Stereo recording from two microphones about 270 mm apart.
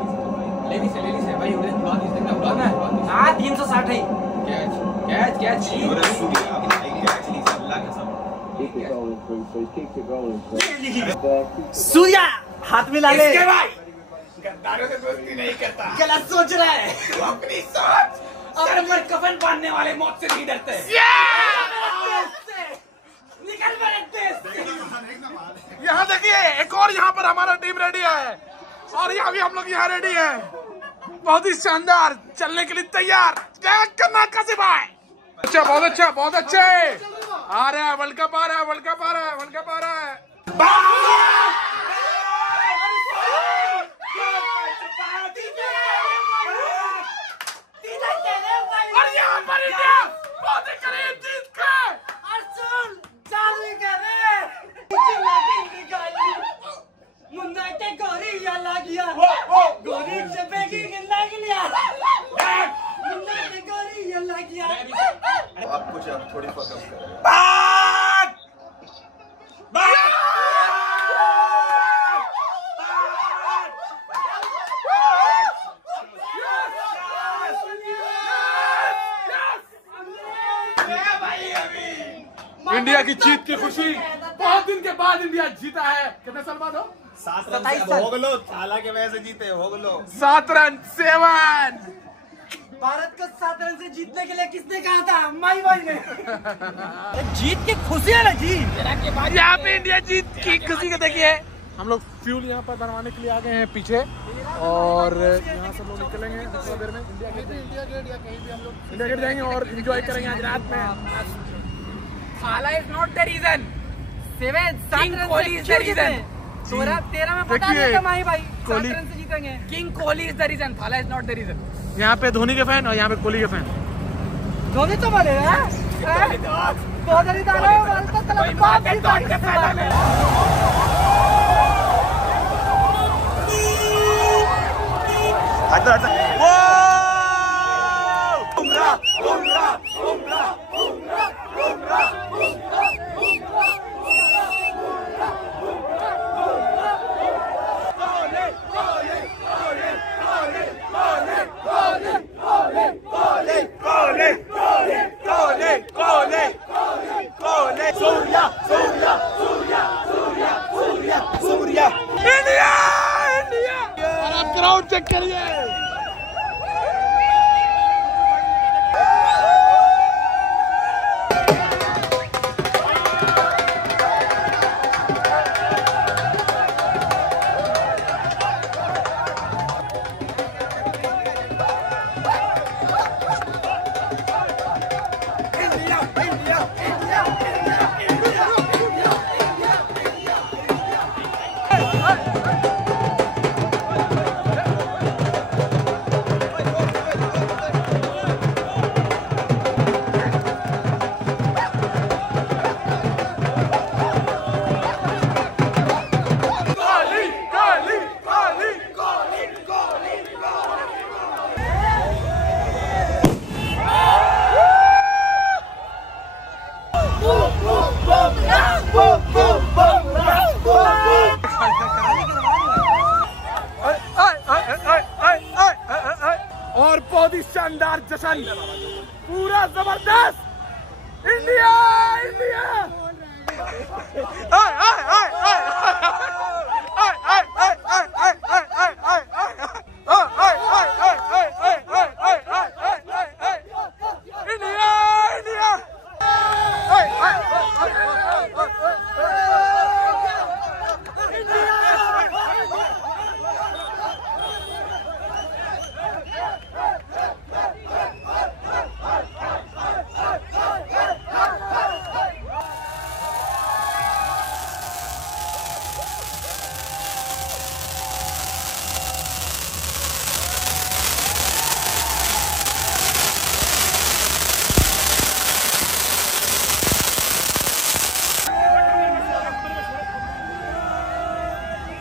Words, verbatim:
हाँ तीन सौ साठ है। कैच कैच कैच सूर्या हाथ में ला ले। गद्दारों से दोस्ती नहीं करता। गलत सोच रहा है वो अपनी सोच। सर पर कफन बांधने वाले मौत से नहीं डरते। निकल मेरे देश से। यहाँ देखिए एक और यहाँ पर हमारा टीम रेडी है और यहाँ भी हम लोग यहाँ रेडी है। बहुत ही शानदार, चलने के लिए तैयार। क्या करना कैसे भाई? अच्छा बहुत अच्छा बहुत अच्छे आ रहा है। वर्ल्ड कप आ रहा है वर्ल्ड कप आ रहा है वर्ल्ड कप आ रहा है। और यहाँ पर इंडिया बहुत ही करीब जीत के अर्जुन चालू करे। मुन्ना के गोरी याला गया गोरी से बेगी गिरना गया मुन्ना के गोरी याला गया। आप कुछ आप थोड़ी फोकस करें। बात बात इंडिया की जीत की खुशी। बहुत दिन के बाद इंडिया जीता है। कितने साल बाद हो? सात रन से हो गलो थाला के वजह से जीते हो गलो। सात रन सेवन। भारत को सात रन से जीतने के लिए किसने कहा था? माई भाई ने। जीत की खुशी है ना जी। यहाँ पे इंडिया जीत की खुशी को देखिए। हम लोग फ्यूल यहाँ पर बनवाने के लिए आ गए हैं पीछे और यहाँ से लोग निकलेंगे थोड़ी देर में। इंडिया गेट इंडिया गेट या कहीं भी हम लोग इंडिया गेट जाएंगे और एंजॉय करेंगे आज रात में। थाला is not the reason. Seven king Kohli is the reason. सोलह तेरह में पता नहीं था माही भाई सात रन से जीतेंगे। King Kohli is the reason. थाला इज नॉट द रीजन। यहाँ पे धोनी के फैन और यहाँ पे कोहली के फैन। धोनी तो बोले हैं धोनी चेक करिए। और बहुत ही शानदार जश्न, पूरा जबरदस्त। इंडिया इंडिया आए आए आए आए आए आए आए आए आए आए आए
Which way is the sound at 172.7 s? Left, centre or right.
Centre.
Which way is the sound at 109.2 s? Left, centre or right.
Centre.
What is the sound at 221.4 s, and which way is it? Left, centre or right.
Emergency vehicle, centre.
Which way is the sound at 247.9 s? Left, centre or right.
Centre.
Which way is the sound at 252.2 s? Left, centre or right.
Right.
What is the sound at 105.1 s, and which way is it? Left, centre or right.
Speech, left.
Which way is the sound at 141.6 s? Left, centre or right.
Centre.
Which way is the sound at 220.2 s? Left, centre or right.
Centre.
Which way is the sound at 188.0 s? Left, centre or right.
Left.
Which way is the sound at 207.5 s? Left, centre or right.
Centre.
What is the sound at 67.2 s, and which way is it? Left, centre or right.
Dog, centre.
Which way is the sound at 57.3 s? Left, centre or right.
Centre.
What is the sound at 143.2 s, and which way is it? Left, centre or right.
Battle cry, centre.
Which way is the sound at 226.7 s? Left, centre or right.
Left.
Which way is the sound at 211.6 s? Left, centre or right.
Centre.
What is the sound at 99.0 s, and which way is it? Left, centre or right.
A man's voice, centre.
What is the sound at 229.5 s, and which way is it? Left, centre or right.
Speech, centre.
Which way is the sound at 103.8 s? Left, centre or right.
Centre.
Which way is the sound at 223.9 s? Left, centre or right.
Centre.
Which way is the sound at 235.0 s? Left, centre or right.
Centre.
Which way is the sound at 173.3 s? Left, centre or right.
Left.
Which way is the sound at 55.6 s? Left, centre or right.
Centre.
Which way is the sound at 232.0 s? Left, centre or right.
Centre.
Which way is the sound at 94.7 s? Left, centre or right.
Right.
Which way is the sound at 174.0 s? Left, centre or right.
Left.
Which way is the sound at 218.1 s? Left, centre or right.
Centre.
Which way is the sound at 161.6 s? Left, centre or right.
Centre.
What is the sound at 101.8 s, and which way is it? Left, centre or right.
Speech, left.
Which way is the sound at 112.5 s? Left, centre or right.
Centre.